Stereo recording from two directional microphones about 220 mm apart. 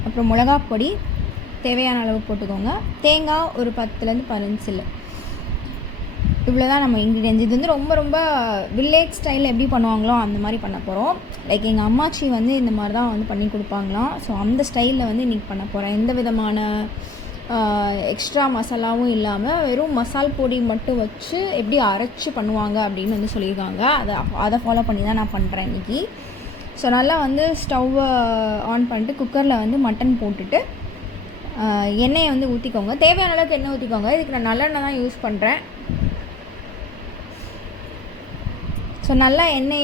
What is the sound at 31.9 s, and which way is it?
A woman's voice, 15° left (ahead or behind).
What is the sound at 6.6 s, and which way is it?
A woman's voice, 15° left (ahead or behind).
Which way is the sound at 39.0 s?
15° left (ahead or behind).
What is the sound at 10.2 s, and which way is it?
A woman's voice, 10° left (ahead or behind).